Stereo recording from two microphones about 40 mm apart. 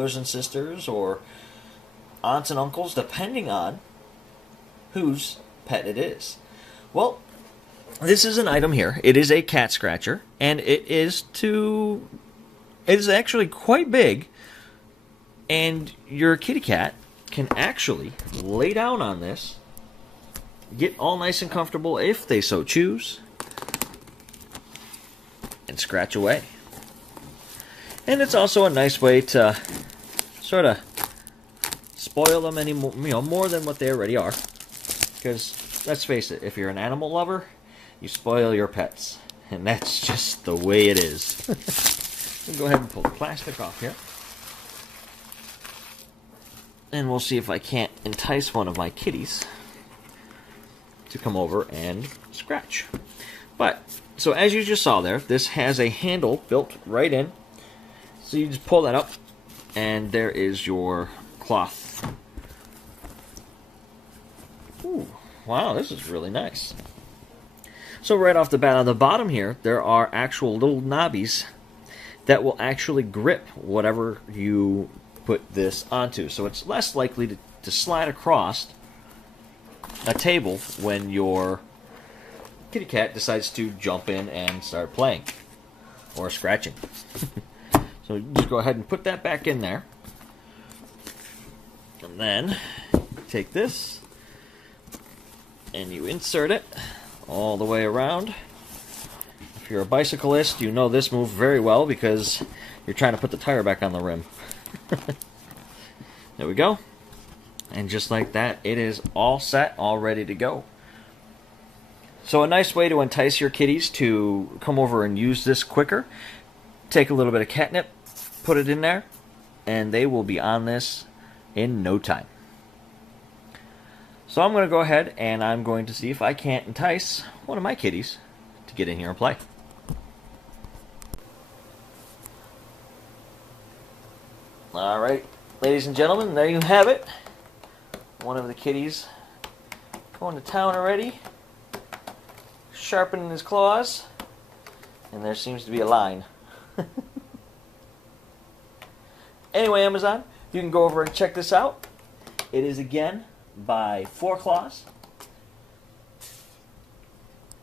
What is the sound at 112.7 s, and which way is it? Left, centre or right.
Speech, centre.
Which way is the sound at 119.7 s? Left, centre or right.
Centre.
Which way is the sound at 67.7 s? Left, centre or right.
Centre.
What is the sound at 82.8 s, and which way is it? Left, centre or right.
Speech, centre.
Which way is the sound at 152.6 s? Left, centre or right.
Centre.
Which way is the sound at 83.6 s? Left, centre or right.
Centre.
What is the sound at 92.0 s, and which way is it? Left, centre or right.
Speech, centre.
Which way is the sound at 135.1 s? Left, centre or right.
Centre.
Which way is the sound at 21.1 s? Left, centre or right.
Centre.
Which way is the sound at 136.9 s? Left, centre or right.
Centre.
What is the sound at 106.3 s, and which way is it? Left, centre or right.
Speech, centre.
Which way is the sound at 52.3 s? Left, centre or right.
Centre.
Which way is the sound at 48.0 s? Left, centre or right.
Right.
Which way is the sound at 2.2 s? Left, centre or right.
Centre.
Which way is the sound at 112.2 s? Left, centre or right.
Centre.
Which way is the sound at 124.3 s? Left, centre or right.
Centre.